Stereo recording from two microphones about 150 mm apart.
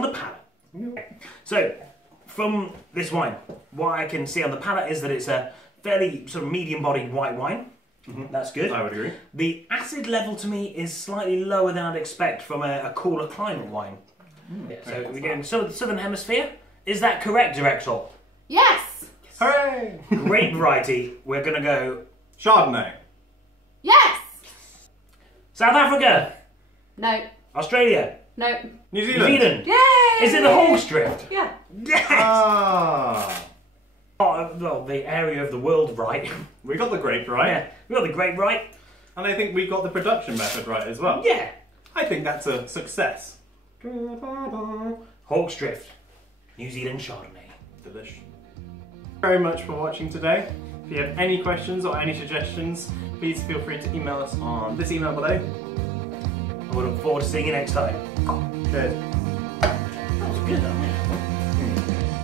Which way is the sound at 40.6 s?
15° right (ahead or behind).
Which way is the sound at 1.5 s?
5° left (ahead or behind).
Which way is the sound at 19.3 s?
15° right (ahead or behind).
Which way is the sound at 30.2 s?
Centre (ahead or behind).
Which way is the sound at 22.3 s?
15° right (ahead or behind).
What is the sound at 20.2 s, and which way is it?
Speech, 10° left (ahead or behind).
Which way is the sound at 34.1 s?
Centre (ahead or behind).